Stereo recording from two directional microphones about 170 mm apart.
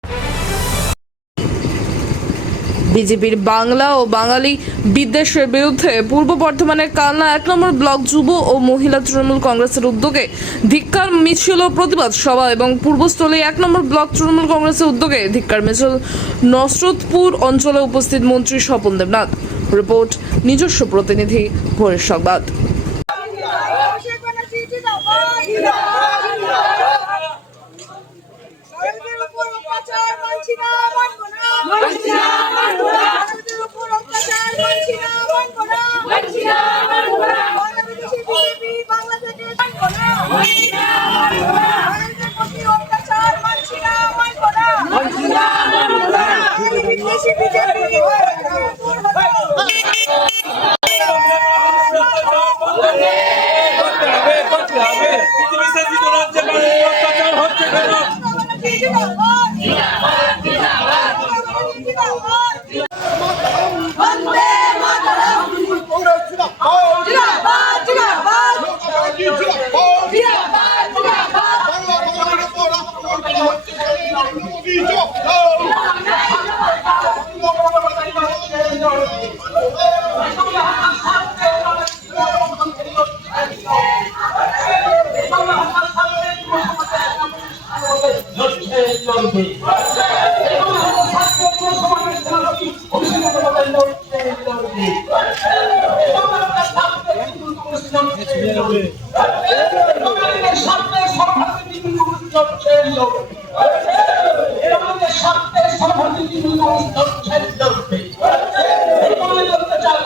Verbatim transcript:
বিজেপির বাংলা ও বাঙালি বিদ্বেষের বিরুদ্ধে পূর্ব বর্ধমানের কালনা এক নম্বর ব্লক যুব ও মহিলা তৃণমূল কংগ্রেসের উদ্যোগে ধিক্কার মিছিল ও প্রতিবাদ সভা এবং পূর্বস্থলী এক নম্বর ব্লক তৃণমূল কংগ্রেসের উদ্যোগে ধিক্কার মিছিল নসরতপুর অঞ্চলে উপস্থিত মন্ত্রী স্বপন দেবনাথ। রিপোর্ট নিজস্ব প্রতিনিধি ভোরের সংবাদ।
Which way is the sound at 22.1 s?
15° right (ahead or behind).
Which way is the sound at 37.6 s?
20° left (ahead or behind).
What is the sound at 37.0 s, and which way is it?
Speech, 15° left (ahead or behind).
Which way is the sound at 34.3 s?
5° left (ahead or behind).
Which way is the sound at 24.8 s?
15° left (ahead or behind).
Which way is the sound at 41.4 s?
25° left (ahead or behind).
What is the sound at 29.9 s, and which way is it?
Child singing, 30° left (ahead or behind).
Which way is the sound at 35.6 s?
30° left (ahead or behind).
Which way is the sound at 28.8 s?
10° left (ahead or behind).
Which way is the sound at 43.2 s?
15° left (ahead or behind).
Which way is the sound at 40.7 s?
40° left (ahead or behind).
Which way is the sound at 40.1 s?
40° left (ahead or behind).